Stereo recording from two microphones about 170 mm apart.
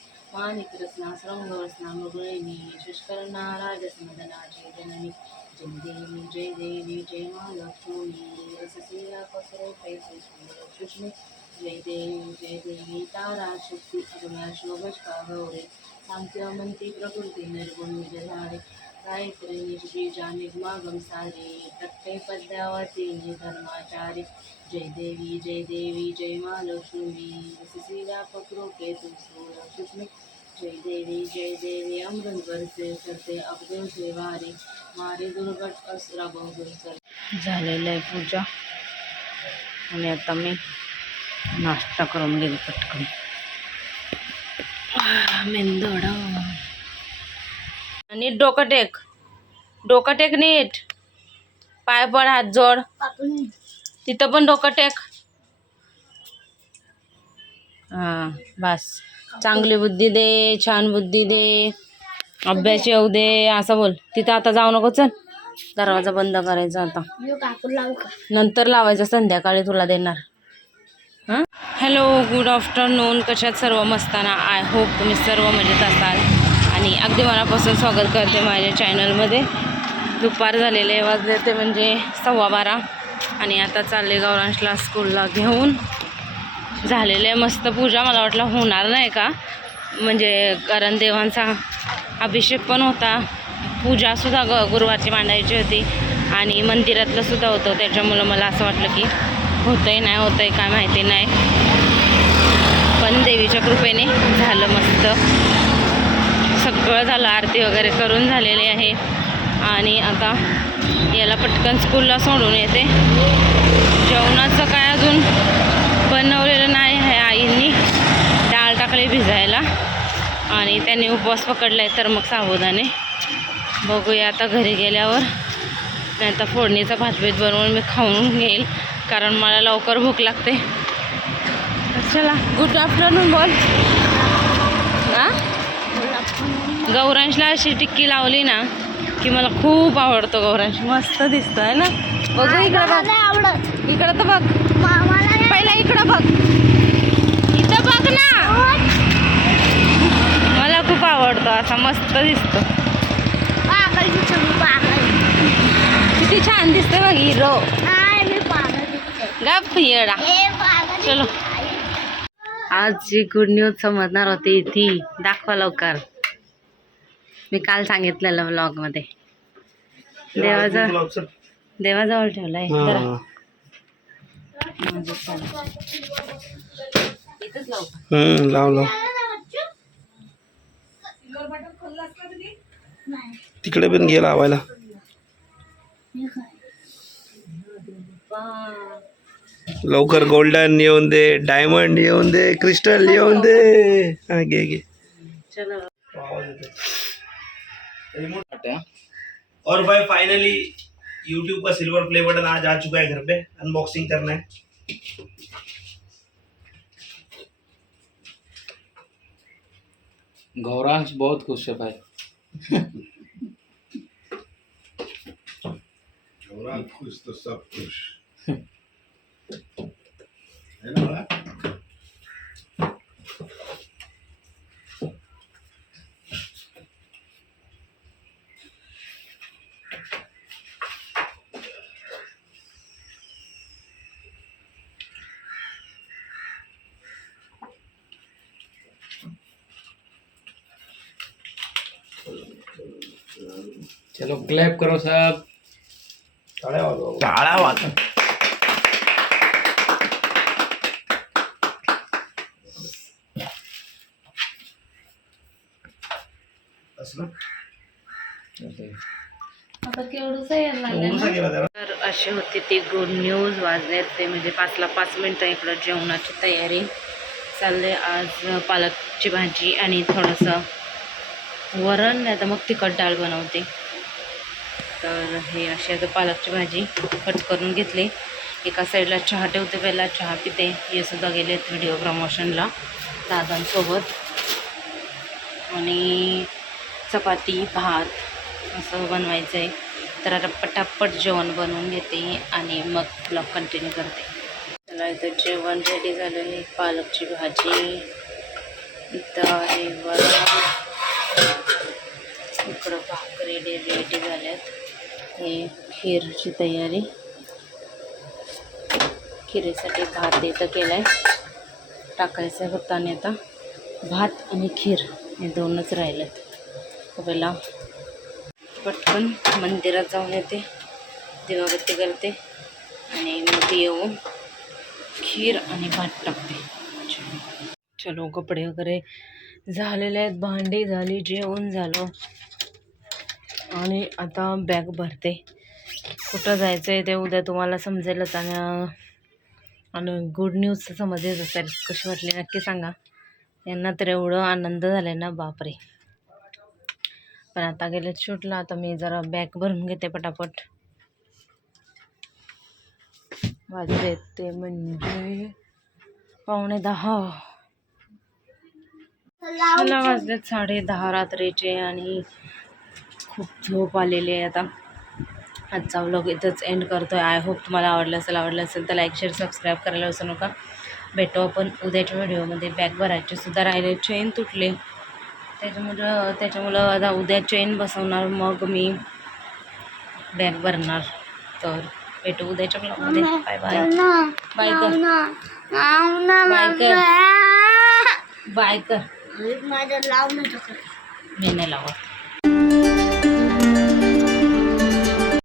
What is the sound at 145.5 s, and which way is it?
Speech, 10° right (ahead or behind).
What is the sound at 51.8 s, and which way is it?
A woman's voice, 5° left (ahead or behind).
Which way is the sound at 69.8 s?
15° left (ahead or behind).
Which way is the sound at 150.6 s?
Centre (ahead or behind).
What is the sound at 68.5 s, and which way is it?
A woman's voice, 20° left (ahead or behind).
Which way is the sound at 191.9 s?
15° left (ahead or behind).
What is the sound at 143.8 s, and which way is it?
Speech, 15° right (ahead or behind).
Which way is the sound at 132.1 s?
15° right (ahead or behind).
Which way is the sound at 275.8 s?
Centre (ahead or behind).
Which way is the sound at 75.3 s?
40° right (ahead or behind).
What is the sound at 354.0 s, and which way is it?
Speech, 20° left (ahead or behind).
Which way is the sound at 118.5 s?
10° left (ahead or behind).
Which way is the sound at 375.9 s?
10° left (ahead or behind).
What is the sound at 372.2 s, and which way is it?
Speech, 5° left (ahead or behind).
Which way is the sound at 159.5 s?
Centre (ahead or behind).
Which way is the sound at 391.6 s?
5° right (ahead or behind).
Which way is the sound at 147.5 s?
5° right (ahead or behind).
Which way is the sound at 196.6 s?
5° right (ahead or behind).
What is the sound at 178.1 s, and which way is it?
Speech, 5° left (ahead or behind).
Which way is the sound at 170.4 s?
15° left (ahead or behind).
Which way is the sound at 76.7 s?
5° right (ahead or behind).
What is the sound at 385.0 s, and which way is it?
Speech, 5° right (ahead or behind).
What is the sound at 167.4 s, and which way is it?
Speech, 20° left (ahead or behind).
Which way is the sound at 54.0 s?
5° left (ahead or behind).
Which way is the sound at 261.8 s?
5° left (ahead or behind).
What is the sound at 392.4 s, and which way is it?
Music, centre (ahead or behind).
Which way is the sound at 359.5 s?
Centre (ahead or behind).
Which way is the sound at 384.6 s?
30° right (ahead or behind).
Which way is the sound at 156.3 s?
20° right (ahead or behind).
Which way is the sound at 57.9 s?
10° left (ahead or behind).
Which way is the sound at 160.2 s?
30° left (ahead or behind).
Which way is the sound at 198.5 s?
45° left (ahead or behind).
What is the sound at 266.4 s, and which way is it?
Speech, 20° right (ahead or behind).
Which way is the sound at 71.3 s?
Centre (ahead or behind).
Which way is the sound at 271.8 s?
5° left (ahead or behind).